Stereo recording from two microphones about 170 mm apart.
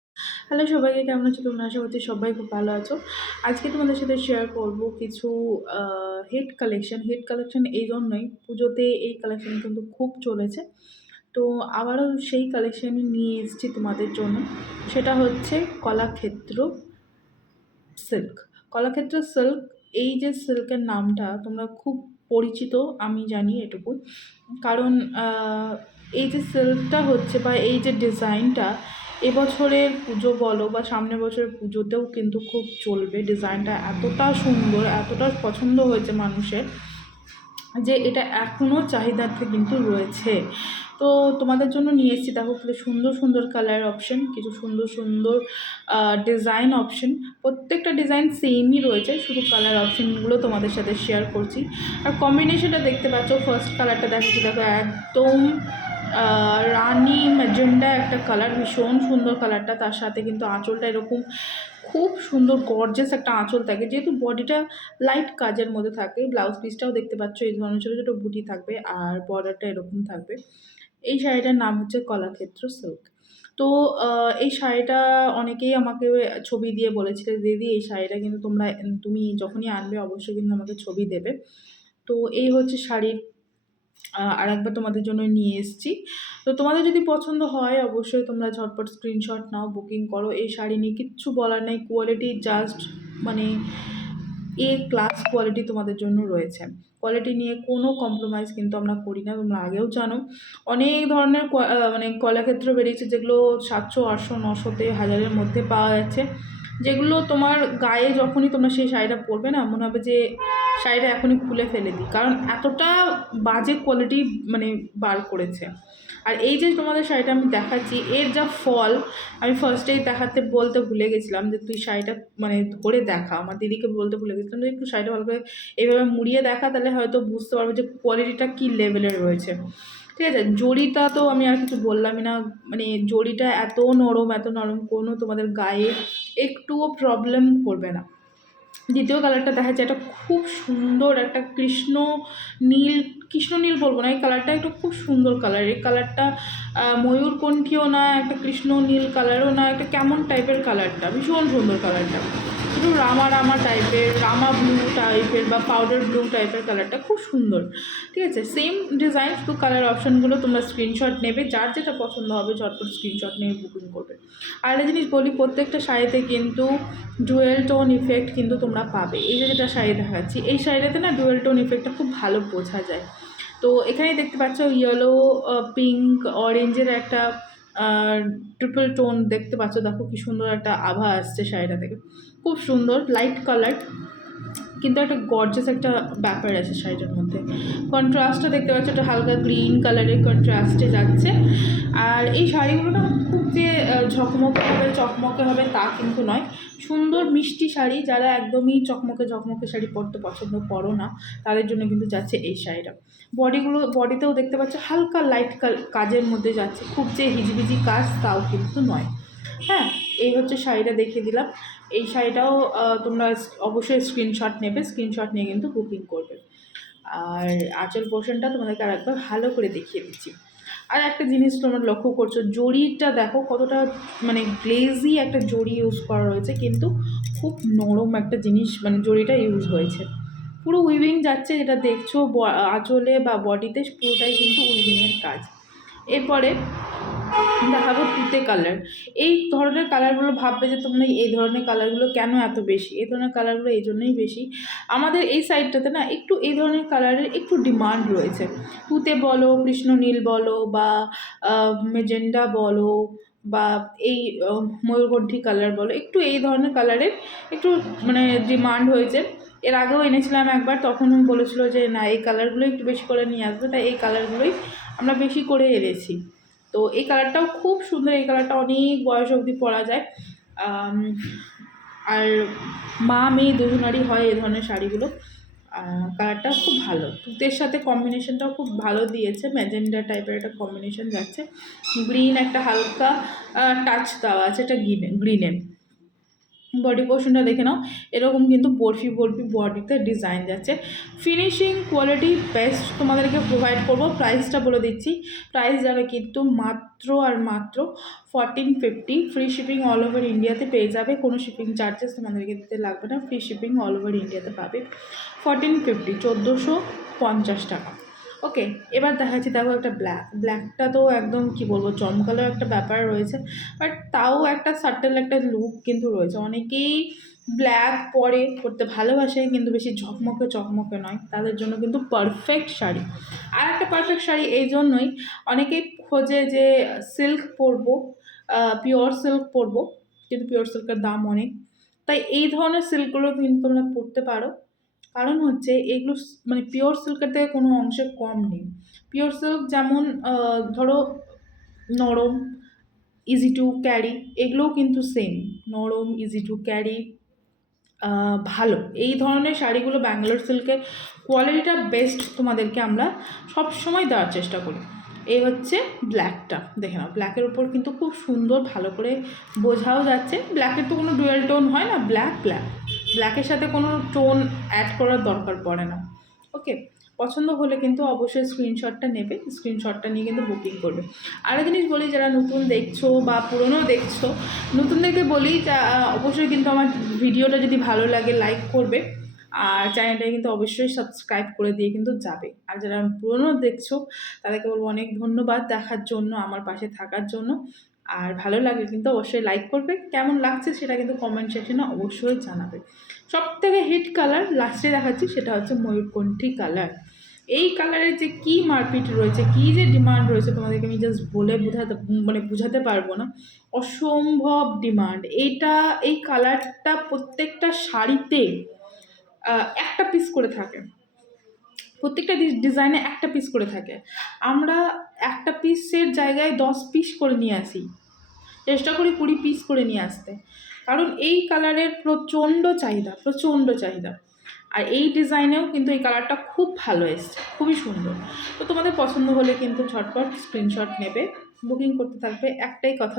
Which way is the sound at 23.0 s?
40° left (ahead or behind).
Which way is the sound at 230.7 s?
40° left (ahead or behind).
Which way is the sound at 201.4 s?
45° left (ahead or behind).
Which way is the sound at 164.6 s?
40° left (ahead or behind).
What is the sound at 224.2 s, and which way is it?
Speech, 45° left (ahead or behind).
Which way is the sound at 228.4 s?
35° left (ahead or behind).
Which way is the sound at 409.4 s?
50° left (ahead or behind).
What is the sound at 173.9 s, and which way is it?
A woman's voice, 40° left (ahead or behind).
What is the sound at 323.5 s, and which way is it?
A woman's voice, 45° left (ahead or behind).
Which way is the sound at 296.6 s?
40° left (ahead or behind).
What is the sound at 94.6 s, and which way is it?
A woman's voice, 40° left (ahead or behind).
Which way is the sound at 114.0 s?
45° left (ahead or behind).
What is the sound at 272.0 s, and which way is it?
Speech, 45° left (ahead or behind).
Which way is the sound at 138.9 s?
40° left (ahead or behind).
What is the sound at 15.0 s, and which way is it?
Speech, 35° left (ahead or behind).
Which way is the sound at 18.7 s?
35° left (ahead or behind).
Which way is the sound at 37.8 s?
35° left (ahead or behind).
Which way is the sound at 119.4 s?
40° left (ahead or behind).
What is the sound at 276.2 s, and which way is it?
A woman's voice, 45° left (ahead or behind).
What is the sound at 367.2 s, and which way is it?
Speech, 40° left (ahead or behind).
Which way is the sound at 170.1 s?
40° left (ahead or behind).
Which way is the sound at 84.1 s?
40° left (ahead or behind).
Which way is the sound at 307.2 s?
35° left (ahead or behind).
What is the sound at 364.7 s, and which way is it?
A woman's voice, 45° left (ahead or behind).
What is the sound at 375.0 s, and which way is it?
Speech, 35° left (ahead or behind).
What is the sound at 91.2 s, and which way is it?
Speech, 45° left (ahead or behind).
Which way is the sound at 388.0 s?
40° left (ahead or behind).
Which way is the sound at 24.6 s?
35° left (ahead or behind).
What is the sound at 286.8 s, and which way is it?
A woman's voice, 40° left (ahead or behind).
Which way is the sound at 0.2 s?
40° left (ahead or behind).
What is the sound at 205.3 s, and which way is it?
Speech, 45° left (ahead or behind).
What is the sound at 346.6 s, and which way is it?
A woman's voice, 45° left (ahead or behind).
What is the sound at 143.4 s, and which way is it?
Speech, 45° left (ahead or behind).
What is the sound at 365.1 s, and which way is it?
Speech, 45° left (ahead or behind).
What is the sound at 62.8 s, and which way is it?
Speech, 35° left (ahead or behind).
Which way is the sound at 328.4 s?
45° left (ahead or behind).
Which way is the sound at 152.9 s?
40° left (ahead or behind).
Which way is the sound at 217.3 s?
45° left (ahead or behind).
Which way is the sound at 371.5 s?
45° left (ahead or behind).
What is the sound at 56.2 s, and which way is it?
Speech, 40° left (ahead or behind).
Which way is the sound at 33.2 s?
35° left (ahead or behind).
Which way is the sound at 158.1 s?
40° left (ahead or behind).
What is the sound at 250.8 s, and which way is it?
Speech, 45° left (ahead or behind).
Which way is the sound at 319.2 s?
45° left (ahead or behind).